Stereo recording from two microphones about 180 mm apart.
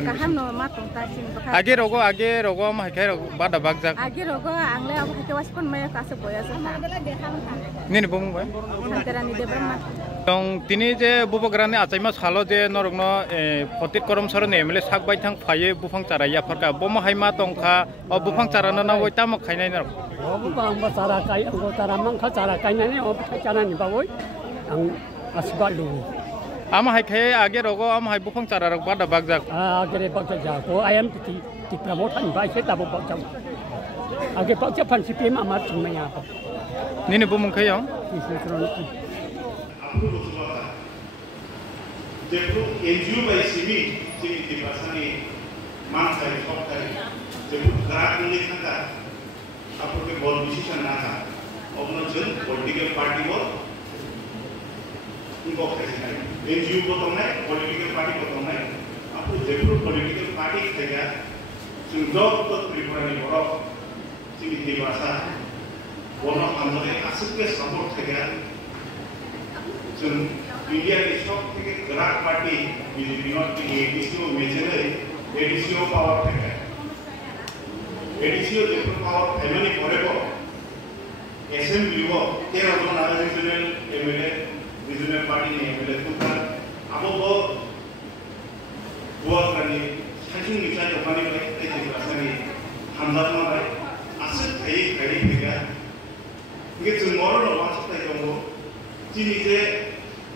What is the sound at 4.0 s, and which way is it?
Speech, 20° right (ahead or behind).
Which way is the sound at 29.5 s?
25° right (ahead or behind).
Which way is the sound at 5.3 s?
10° right (ahead or behind).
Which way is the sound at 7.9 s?
Centre (ahead or behind).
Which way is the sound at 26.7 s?
5° left (ahead or behind).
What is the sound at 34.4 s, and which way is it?
Speech, 30° right (ahead or behind).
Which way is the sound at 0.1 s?
5° right (ahead or behind).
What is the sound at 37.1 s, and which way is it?
Speech, centre (ahead or behind).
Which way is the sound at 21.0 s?
25° right (ahead or behind).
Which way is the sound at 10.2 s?
Centre (ahead or behind).